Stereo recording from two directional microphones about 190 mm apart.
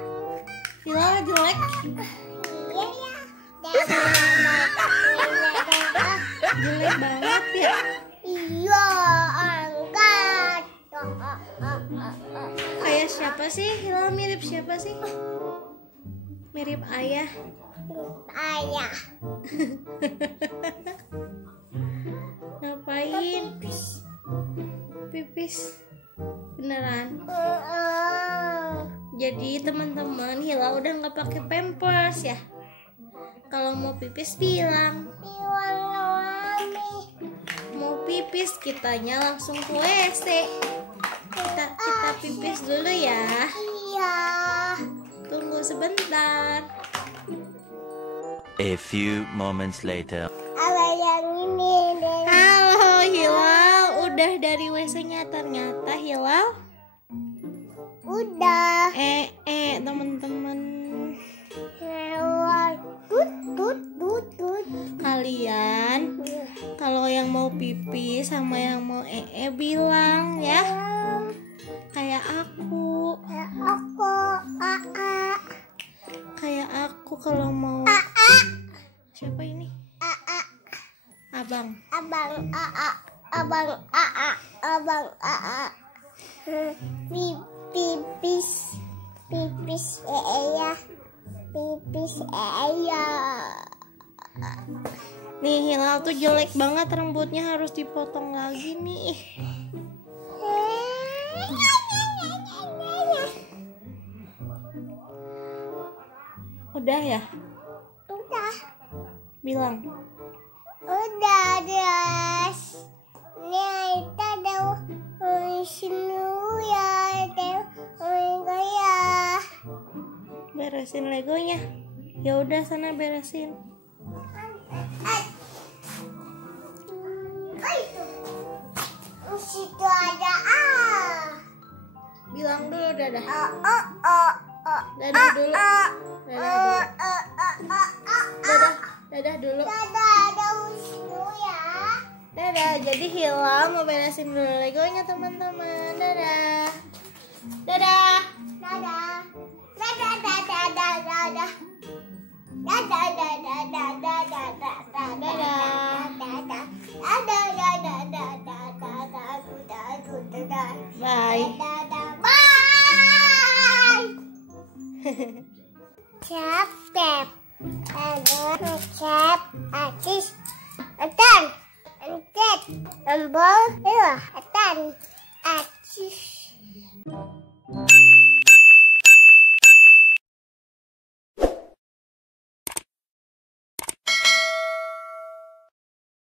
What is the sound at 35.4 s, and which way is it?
Child singing, 5° left (ahead or behind).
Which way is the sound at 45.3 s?
45° left (ahead or behind).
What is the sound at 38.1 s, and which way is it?
A woman's voice, 45° left (ahead or behind).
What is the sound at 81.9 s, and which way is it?
Babbling, 10° left (ahead or behind).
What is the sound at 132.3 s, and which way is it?
A woman's voice, 50° left (ahead or behind).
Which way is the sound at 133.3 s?
Centre (ahead or behind).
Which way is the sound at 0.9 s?
45° left (ahead or behind).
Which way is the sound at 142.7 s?
15° left (ahead or behind).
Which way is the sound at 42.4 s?
45° left (ahead or behind).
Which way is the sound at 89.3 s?
10° left (ahead or behind).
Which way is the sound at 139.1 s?
50° left (ahead or behind).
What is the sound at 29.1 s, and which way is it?
A woman's voice, 45° left (ahead or behind).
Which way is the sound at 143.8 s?
50° left (ahead or behind).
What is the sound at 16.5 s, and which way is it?
Speech, 45° left (ahead or behind).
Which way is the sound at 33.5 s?
45° left (ahead or behind).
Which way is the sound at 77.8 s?
10° left (ahead or behind).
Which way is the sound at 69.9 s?
40° left (ahead or behind).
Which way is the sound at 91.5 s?
10° left (ahead or behind).